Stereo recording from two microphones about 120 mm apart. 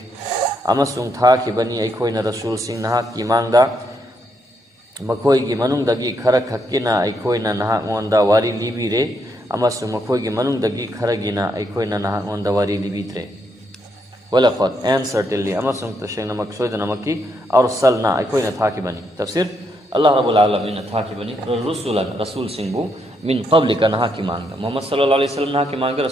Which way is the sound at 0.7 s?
30° right (ahead or behind).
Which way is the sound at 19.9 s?
40° right (ahead or behind).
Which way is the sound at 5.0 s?
30° right (ahead or behind).